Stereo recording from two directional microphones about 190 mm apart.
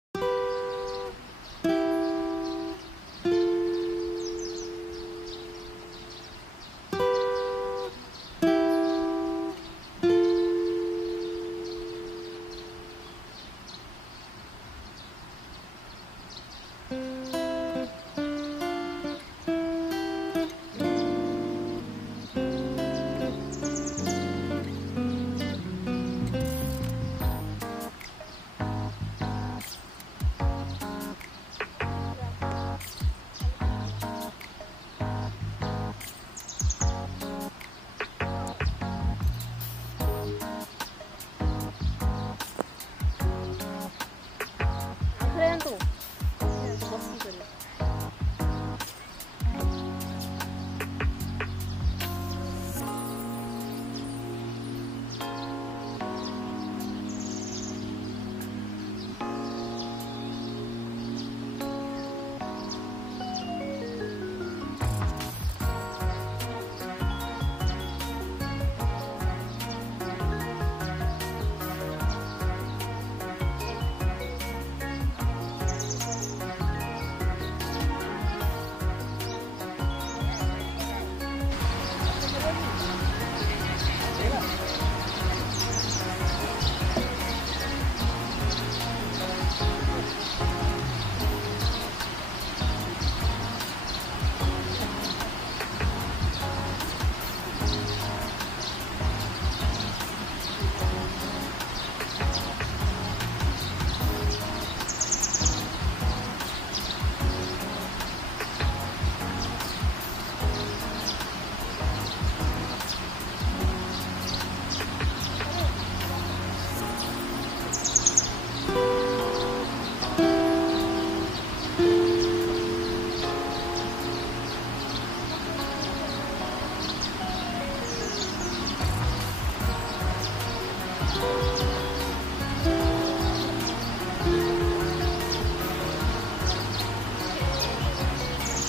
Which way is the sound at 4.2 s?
35° left (ahead or behind).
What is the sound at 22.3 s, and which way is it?
Music, centre (ahead or behind).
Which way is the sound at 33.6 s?
Centre (ahead or behind).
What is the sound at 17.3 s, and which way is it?
Music, centre (ahead or behind).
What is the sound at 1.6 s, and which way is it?
Music, centre (ahead or behind).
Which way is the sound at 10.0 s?
Centre (ahead or behind).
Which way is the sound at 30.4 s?
Centre (ahead or behind).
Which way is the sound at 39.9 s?
Centre (ahead or behind).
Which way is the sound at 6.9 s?
Centre (ahead or behind).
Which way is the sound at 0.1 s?
Centre (ahead or behind).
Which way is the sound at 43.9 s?
Centre (ahead or behind).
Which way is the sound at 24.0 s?
Centre (ahead or behind).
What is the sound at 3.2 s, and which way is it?
Music, centre (ahead or behind).